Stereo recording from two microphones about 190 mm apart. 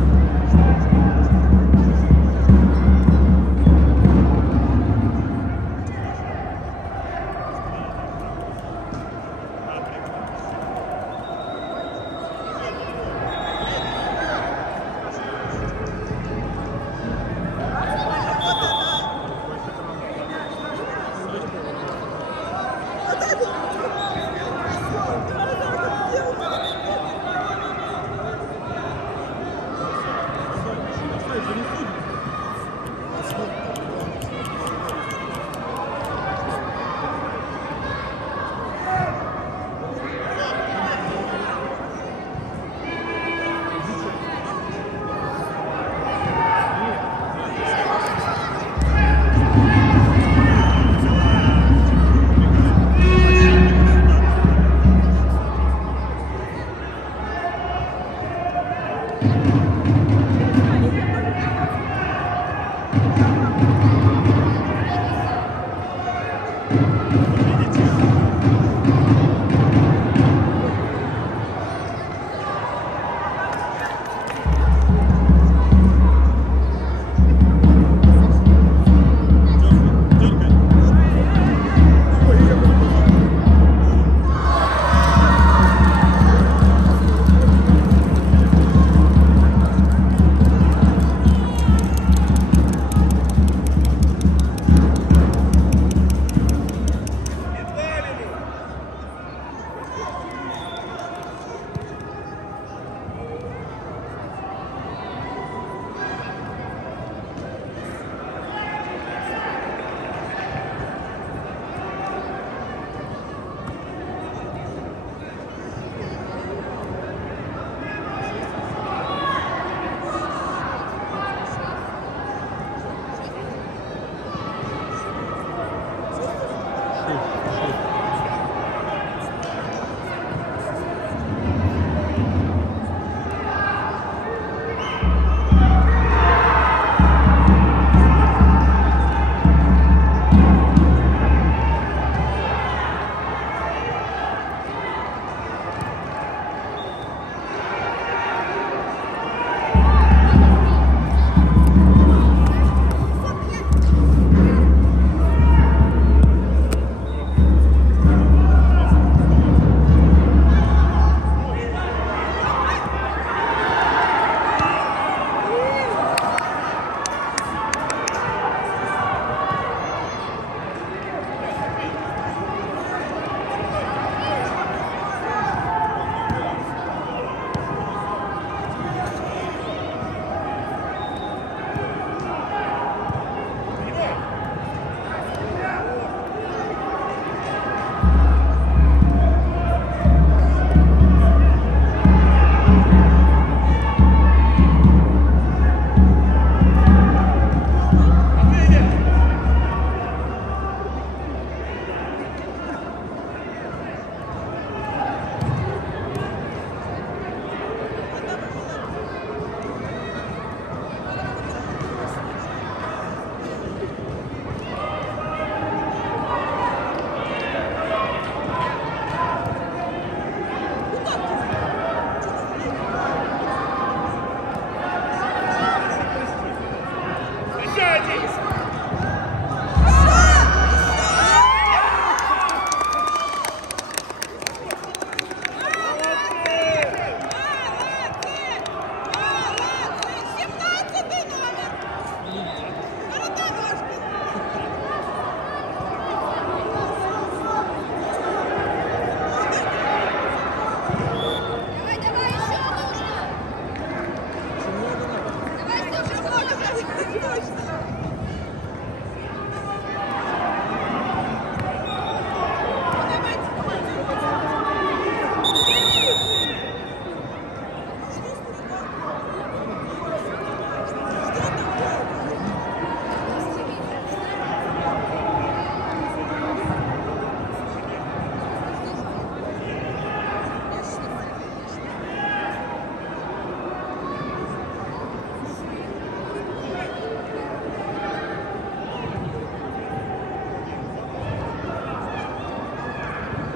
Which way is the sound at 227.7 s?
55° left (ahead or behind).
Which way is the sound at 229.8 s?
50° left (ahead or behind).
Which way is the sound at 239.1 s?
55° left (ahead or behind).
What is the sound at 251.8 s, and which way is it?
Chatter, 40° right (ahead or behind).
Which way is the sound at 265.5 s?
Centre (ahead or behind).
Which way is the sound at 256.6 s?
55° left (ahead or behind).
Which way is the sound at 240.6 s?
55° left (ahead or behind).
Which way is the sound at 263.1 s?
55° left (ahead or behind).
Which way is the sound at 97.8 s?
65° left (ahead or behind).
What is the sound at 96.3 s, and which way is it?
Tick-tock, 35° right (ahead or behind).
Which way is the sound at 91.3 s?
30° right (ahead or behind).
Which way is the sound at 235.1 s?
65° left (ahead or behind).